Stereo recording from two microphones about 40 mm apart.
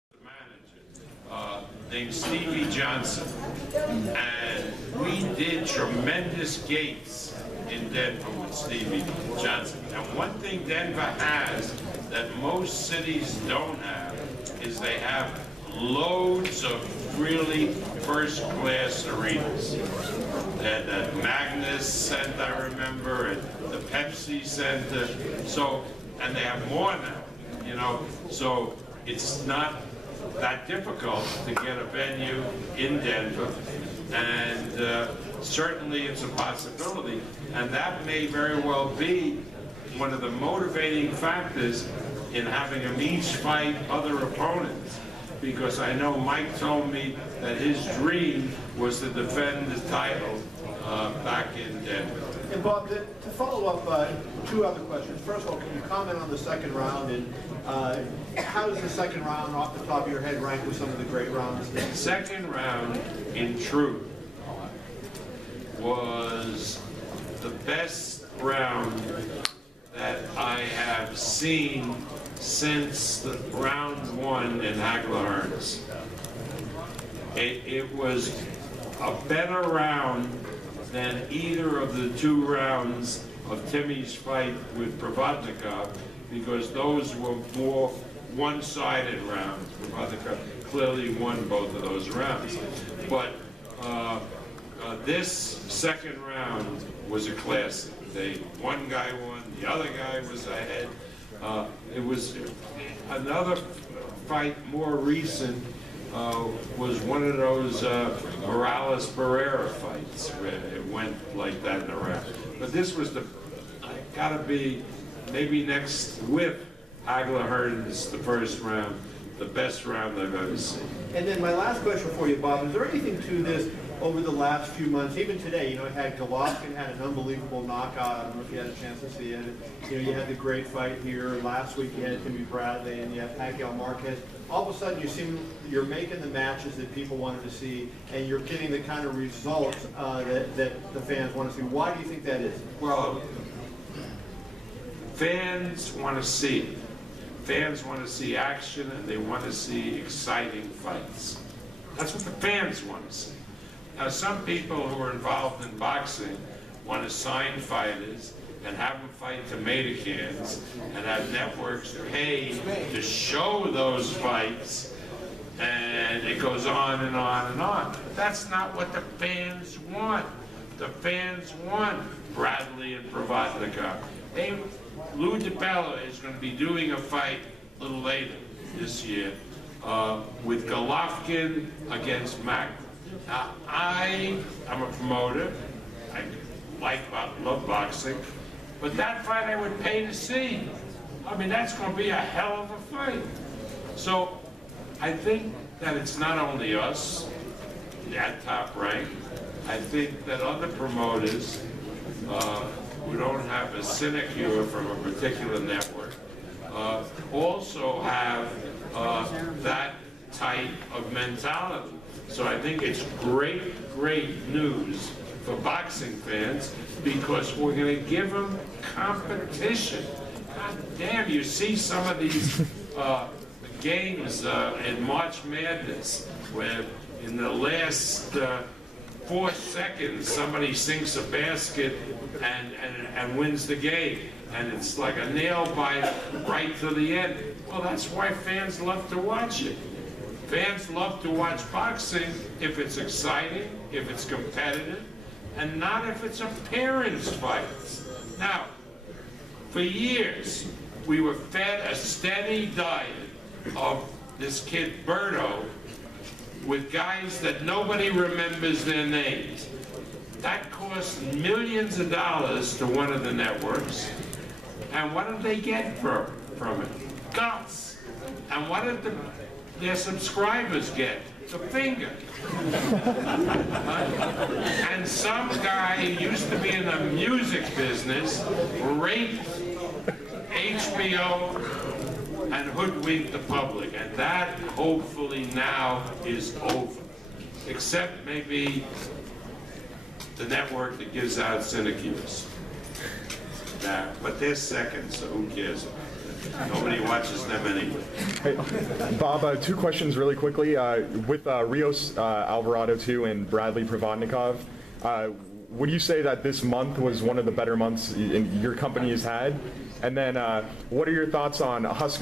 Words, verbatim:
Uh, named Stevie Johnson, and we did tremendous gates in Denver with Stevie Johnson. And one thing Denver has that most cities don't have is they have loads of really first-class arenas. And at Magnus Center, I remember, and the Pepsi Center. So, and they have more now, you know. So it's not that difficult to get a venue in Denver, and uh, certainly it's a possibility, and that may very well be one of the motivating factors in having them each fight other opponents, because I know Mike told me that his dream was to defend the title uh, back in Denver. And Bob, to, to follow up, uh, two other questions. First of all, can you comment on the second round, and uh, how does the second round, off the top of your head, rank with some of the great rounds? The second round, in truth, was the best round that I have seen since the round one in Hagler Hearns. It, it was a better round than either of the two rounds of Timmy's fight with Provodnikov, because those were more one-sided rounds. Provodnikov clearly won both of those rounds. But uh, uh, this second round was a classic. They, one guy won, the other guy was ahead. Uh, it was another fight more recent. Uh, was one of those uh, Morales-Pereira fights where it went like that in a round. But this was the, gotta be, maybe next with Hagler Hearns, the first round, the best round I've ever seen. And then my last question for you, Bob, is there anything to this over the last few months, even today? You know, it had Golovkin had an unbelievable knockout. I don't know if you had a chance to see it. You know, you had the great fight here. Last week you had Timmy Bradley and you had Pacquiao Marquez. All of a sudden you seem, you're making the matches that people wanted to see, and you're getting the kind of results uh, that, that the fans want to see. Why do you think that is? Well, fans want to see. Fans want to see action, and they want to see exciting fights. That's what the fans want to see. Now, some people who are involved in boxing want to sign fighters and have them fight tomato cans and have networks pay to show those fights, and it goes on and on and on. That's not what the fans want. The fans want Bradley and Provodnica. They, Lou DiBella is going to be doing a fight a little later this year uh, with Golovkin against Mack. Now, I am a promoter. I like, love boxing, but that fight I would pay to see. I mean, that's going to be a hell of a fight. So I think that it's not only us at Top Rank. I think that other promoters uh, who don't have a sinecure from a particular network uh, also have uh, that type of mentality. So I think it's great, great news for boxing fans because we're going to give them competition. God damn, you see some of these uh, games uh, in March Madness where in the last uh, four seconds somebody sinks a basket and, and, and wins the game. And it's like a nail biter right to the end. Well, that's why fans love to watch it. Fans love to watch boxing if it's exciting, if it's competitive, and not if it's a parents' fight. Now, for years, we were fed a steady diet of this kid Berto with guys that nobody remembers their names. That cost millions of dollars to one of the networks. And what did they get for, from it? Guts. And what did the, their subscribers get? The finger. And some guy who used to be in the music business raped H B O and hoodwinked the public. And that hopefully now is over. Except maybe the network that gives out sinecures. Now, but they're second, so who cares? Nobody watches them anyway. Hey, Bob, uh, two questions really quickly. Uh, with uh, Rios uh, Alvarado two and Bradley Provodnikov, uh, would you say that this month was one of the better months in your company has had? And then uh, what are your thoughts on Husker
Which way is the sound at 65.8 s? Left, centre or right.
Centre.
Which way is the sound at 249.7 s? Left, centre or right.
Centre.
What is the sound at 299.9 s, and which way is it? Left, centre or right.
A man's voice, right.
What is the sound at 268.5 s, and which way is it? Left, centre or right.
A man's voice, centre.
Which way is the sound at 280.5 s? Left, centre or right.
Centre.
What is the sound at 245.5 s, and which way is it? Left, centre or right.
A man's voice, centre.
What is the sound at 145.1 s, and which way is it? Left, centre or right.
A man's voice, centre.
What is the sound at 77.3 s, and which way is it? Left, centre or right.
A man's voice, centre.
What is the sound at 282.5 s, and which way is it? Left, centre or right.
A man's voice, centre.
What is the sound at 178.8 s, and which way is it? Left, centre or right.
A man's voice, centre.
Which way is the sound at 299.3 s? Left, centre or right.
Centre.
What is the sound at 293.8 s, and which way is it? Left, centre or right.
A man's voice, centre.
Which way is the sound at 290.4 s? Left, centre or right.
Centre.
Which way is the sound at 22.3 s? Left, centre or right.
Centre.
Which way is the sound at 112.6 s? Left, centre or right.
Centre.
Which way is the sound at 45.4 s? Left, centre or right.
Centre.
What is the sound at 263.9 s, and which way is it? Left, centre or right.
A man's voice, centre.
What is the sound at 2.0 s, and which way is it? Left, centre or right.
Speech, centre.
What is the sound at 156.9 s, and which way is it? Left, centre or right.
A man's voice, centre.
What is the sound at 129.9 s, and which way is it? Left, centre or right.
A man's voice, centre.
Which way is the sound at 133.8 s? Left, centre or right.
Centre.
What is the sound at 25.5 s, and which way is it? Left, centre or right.
A man's voice, centre.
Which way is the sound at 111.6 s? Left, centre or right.
Centre.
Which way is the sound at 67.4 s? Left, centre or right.
Centre.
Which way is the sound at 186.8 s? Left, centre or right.
Centre.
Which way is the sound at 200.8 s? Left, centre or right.
Centre.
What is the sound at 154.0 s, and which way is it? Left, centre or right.
A man's voice, centre.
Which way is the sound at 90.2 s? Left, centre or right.
Centre.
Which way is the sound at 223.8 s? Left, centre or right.
Centre.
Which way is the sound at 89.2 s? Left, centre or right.
Centre.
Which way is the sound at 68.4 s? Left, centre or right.
Centre.